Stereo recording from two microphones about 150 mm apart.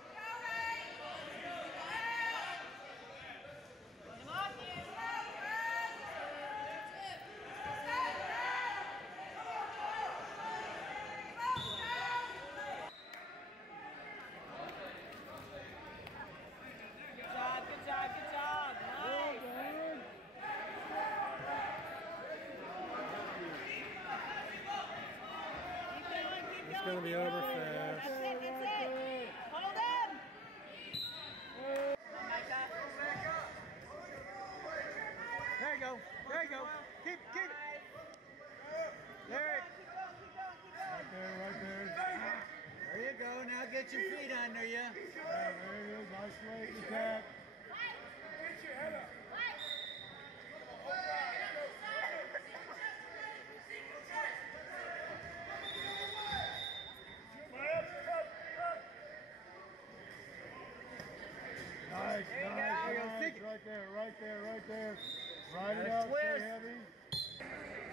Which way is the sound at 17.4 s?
35° left (ahead or behind).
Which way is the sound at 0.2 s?
Centre (ahead or behind).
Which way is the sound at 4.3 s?
Centre (ahead or behind).